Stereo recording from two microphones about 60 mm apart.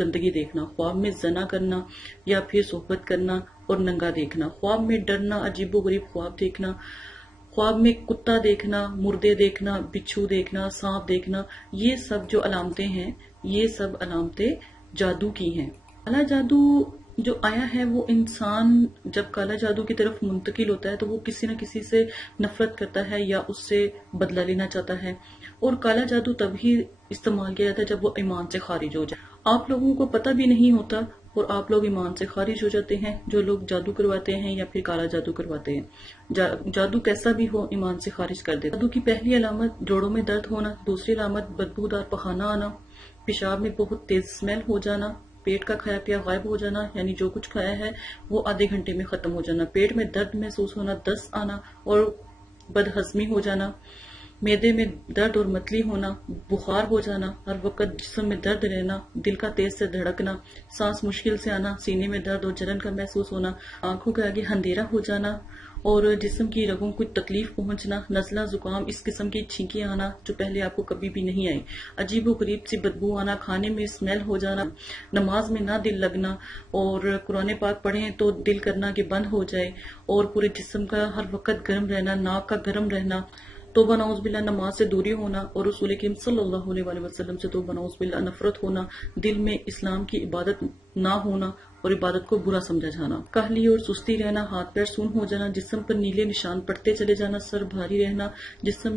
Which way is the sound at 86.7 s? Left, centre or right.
Centre.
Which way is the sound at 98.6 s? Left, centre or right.
Centre.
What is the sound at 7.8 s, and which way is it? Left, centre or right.
Speech, centre.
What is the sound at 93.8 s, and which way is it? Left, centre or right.
Speech, centre.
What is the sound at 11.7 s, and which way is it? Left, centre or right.
Speech, centre.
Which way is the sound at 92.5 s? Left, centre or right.
Centre.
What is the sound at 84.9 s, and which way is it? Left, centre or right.
Speech, centre.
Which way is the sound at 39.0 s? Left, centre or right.
Centre.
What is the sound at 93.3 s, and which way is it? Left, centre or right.
Speech, centre.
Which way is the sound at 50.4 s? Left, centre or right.
Centre.